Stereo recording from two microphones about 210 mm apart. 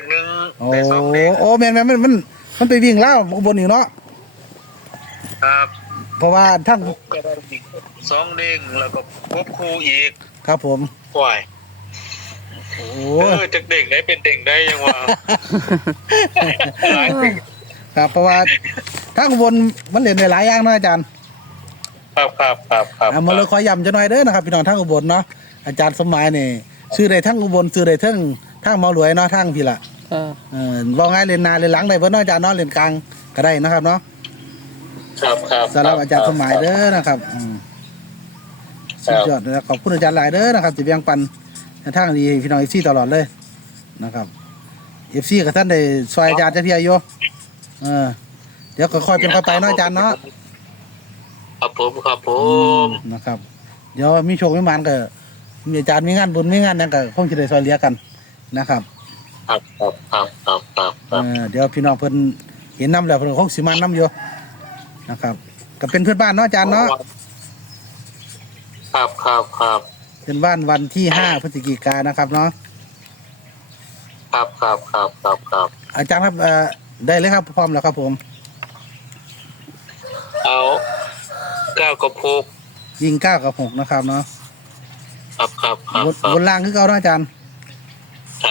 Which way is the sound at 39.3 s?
45° left (ahead or behind).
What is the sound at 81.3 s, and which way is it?
Chicken, 50° left (ahead or behind).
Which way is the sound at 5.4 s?
50° left (ahead or behind).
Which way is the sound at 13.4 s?
25° left (ahead or behind).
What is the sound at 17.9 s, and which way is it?
Speech, 45° left (ahead or behind).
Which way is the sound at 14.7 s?
40° left (ahead or behind).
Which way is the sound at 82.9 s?
45° left (ahead or behind).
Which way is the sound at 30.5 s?
45° left (ahead or behind).